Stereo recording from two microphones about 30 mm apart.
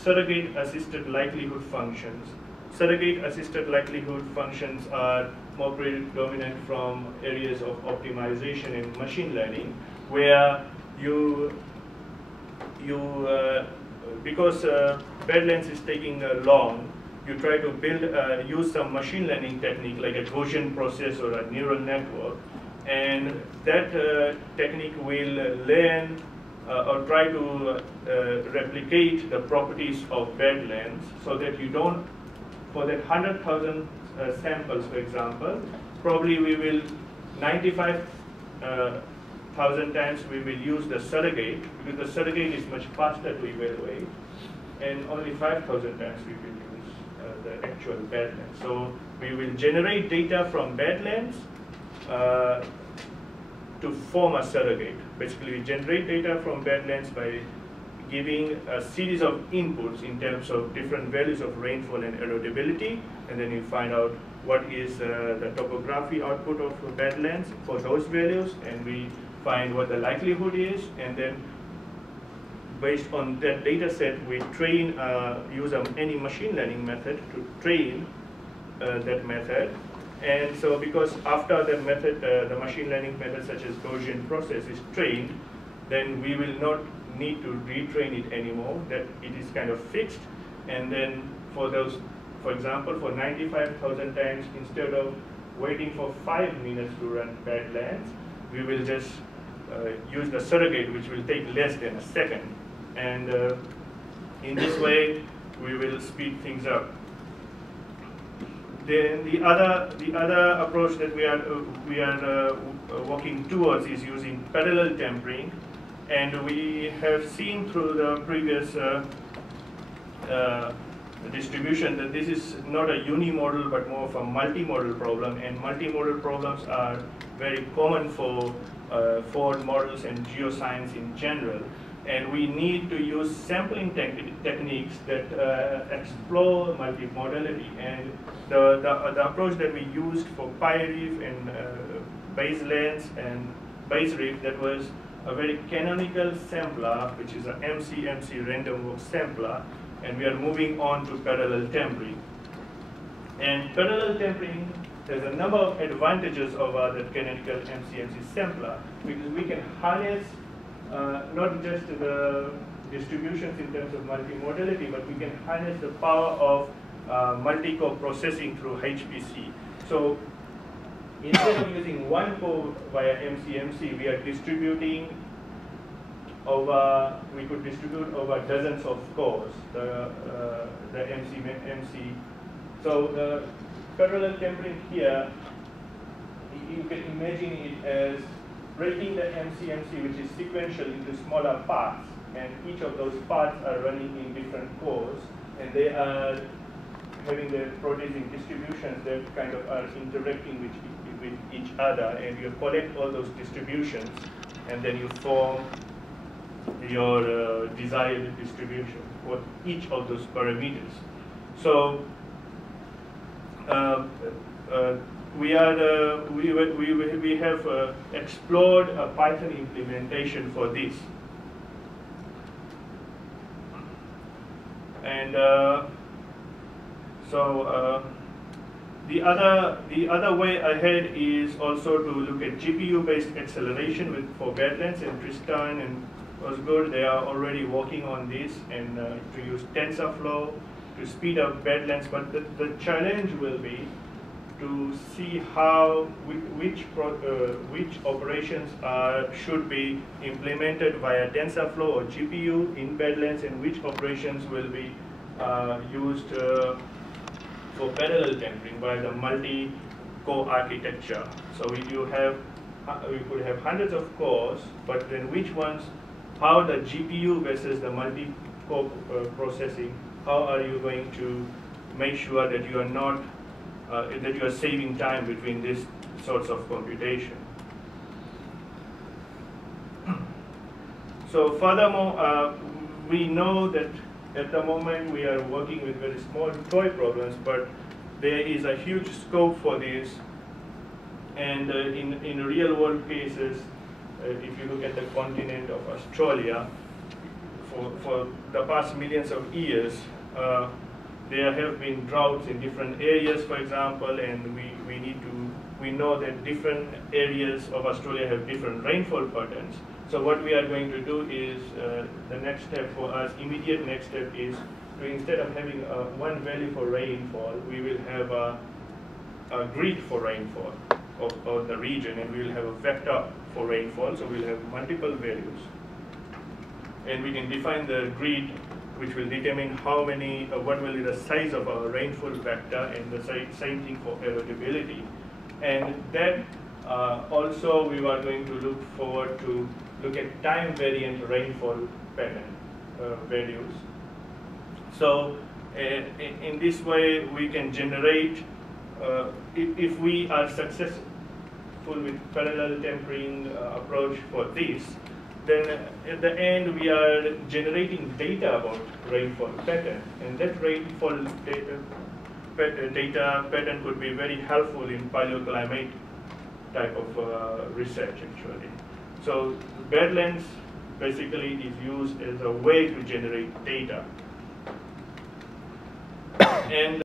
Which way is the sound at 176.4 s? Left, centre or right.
Centre.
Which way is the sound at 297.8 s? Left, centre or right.
Centre.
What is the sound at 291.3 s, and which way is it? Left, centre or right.
A man's voice, centre.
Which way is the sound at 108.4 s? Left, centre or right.
Centre.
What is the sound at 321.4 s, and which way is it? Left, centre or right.
A man's voice, centre.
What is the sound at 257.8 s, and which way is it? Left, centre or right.
Speech, centre.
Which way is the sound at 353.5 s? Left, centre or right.
Centre.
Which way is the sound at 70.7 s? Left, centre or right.
Centre.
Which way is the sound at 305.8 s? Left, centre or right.
Centre.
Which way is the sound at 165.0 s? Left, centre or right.
Centre.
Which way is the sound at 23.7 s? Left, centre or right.
Centre.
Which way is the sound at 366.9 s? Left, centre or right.
Centre.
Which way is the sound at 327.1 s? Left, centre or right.
Centre.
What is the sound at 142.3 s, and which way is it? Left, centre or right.
A man's voice, centre.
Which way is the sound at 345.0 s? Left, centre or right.
Centre.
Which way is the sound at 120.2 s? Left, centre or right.
Centre.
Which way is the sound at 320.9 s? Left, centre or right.
Centre.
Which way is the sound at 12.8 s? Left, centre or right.
Centre.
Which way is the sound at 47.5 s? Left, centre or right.
Centre.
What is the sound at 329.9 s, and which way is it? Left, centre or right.
A man's voice, centre.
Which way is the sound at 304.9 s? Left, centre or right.
Centre.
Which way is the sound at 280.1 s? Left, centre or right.
Centre.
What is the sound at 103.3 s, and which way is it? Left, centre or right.
A man's voice, centre.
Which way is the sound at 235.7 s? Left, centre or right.
Centre.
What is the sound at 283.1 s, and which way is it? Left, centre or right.
A man's voice, centre.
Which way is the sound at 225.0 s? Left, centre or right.
Centre.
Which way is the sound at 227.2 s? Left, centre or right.
Centre.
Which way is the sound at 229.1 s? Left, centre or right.
Centre.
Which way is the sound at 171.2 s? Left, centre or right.
Centre.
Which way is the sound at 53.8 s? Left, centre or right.
Centre.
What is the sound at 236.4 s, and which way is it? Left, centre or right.
A man's voice, centre.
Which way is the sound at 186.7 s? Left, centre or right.
Centre.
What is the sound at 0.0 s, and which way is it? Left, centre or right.
Speech, centre.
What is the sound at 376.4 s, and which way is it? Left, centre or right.
Throat clearing, centre.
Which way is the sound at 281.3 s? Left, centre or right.
Centre.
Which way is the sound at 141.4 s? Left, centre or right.
Centre.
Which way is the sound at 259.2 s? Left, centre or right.
Centre.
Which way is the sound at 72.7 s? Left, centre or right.
Centre.